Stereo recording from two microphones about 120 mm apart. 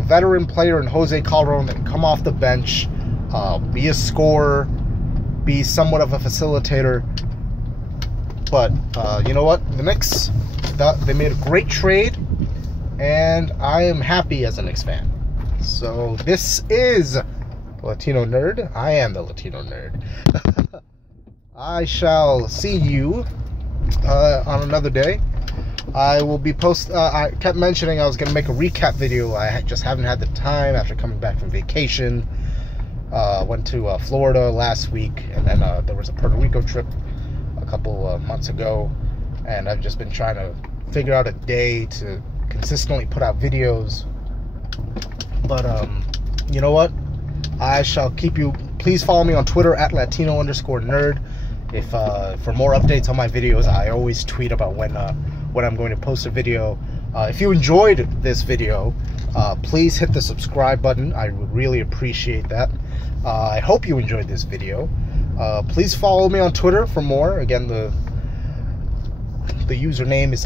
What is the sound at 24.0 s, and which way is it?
Speech, 15° left (ahead or behind).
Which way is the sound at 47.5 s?
20° left (ahead or behind).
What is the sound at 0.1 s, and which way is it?
Speech, 15° left (ahead or behind).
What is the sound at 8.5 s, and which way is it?
Speech, 20° left (ahead or behind).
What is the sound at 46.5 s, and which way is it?
Speech, 20° left (ahead or behind).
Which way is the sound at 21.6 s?
15° left (ahead or behind).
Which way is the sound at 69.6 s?
20° left (ahead or behind).